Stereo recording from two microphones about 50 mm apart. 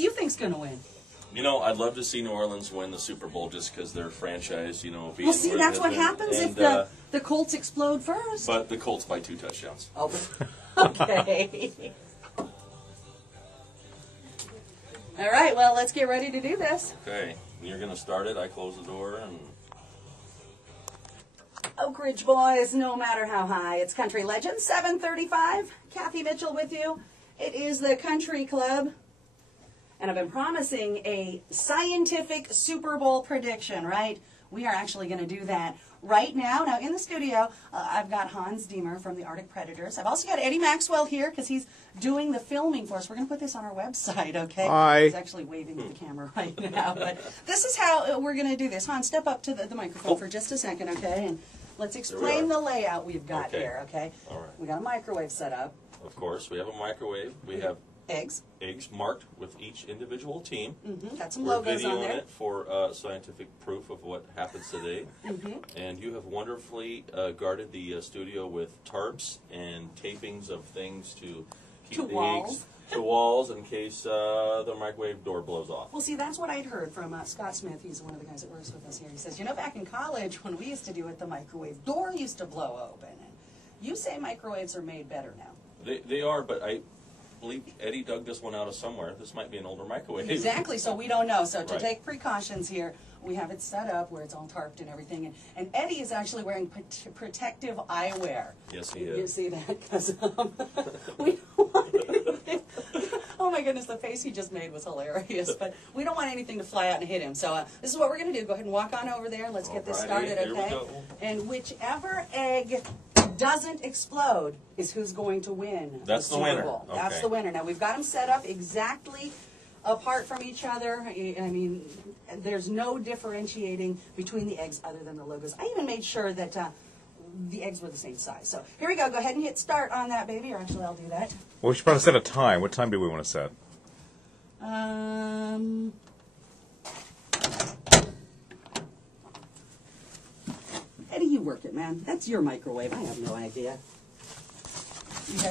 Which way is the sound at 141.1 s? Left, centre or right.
Right.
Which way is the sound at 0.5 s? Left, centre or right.
Centre.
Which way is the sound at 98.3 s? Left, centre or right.
Centre.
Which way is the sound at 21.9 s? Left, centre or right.
Right.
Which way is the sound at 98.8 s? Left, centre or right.
Centre.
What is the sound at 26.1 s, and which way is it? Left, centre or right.
A woman's voice, right.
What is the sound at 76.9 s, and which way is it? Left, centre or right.
A woman's voice, centre.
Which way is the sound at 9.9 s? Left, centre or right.
Right.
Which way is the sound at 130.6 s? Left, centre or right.
Right.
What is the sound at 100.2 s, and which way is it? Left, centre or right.
Speech, right.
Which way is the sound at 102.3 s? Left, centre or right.
Centre.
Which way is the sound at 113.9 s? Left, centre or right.
Right.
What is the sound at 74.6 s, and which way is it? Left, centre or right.
Speech, right.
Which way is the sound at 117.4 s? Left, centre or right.
Centre.